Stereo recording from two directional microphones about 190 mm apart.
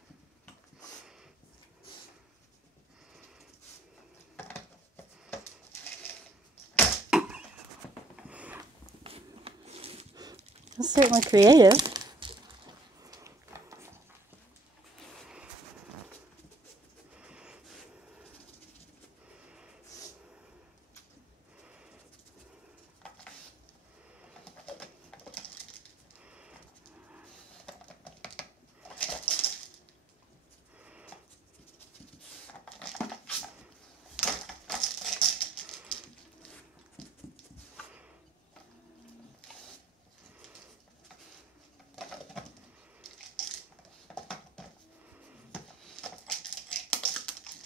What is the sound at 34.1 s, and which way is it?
Typewriter, 5° left (ahead or behind).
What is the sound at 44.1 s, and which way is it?
Horse, 5° left (ahead or behind).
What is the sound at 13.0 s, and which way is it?
Pig, 15° right (ahead or behind).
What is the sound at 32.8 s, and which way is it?
Dog, 5° left (ahead or behind).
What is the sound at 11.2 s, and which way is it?
Crumpling, 20° right (ahead or behind).